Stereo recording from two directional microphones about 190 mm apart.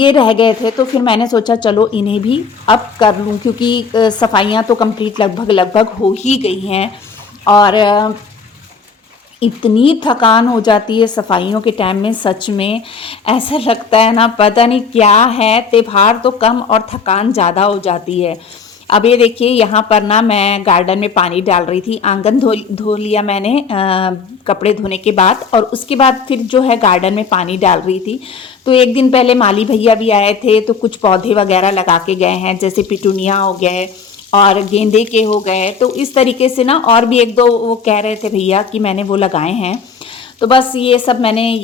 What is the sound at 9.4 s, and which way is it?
Speech, 30° left (ahead or behind).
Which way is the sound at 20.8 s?
30° left (ahead or behind).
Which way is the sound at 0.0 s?
25° left (ahead or behind).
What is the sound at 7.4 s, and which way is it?
Speech, 20° left (ahead or behind).